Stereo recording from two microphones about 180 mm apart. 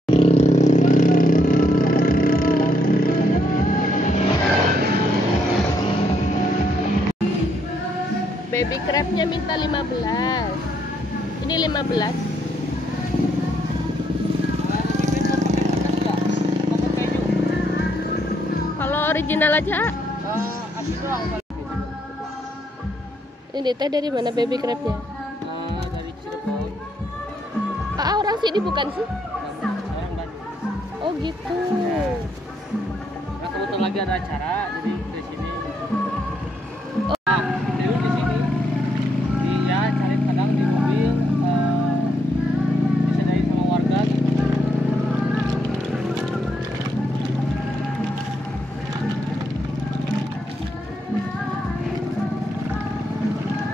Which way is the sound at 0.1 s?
35° left (ahead or behind).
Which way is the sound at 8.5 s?
20° left (ahead or behind).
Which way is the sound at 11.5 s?
20° left (ahead or behind).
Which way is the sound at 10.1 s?
20° left (ahead or behind).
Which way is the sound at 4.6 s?
60° right (ahead or behind).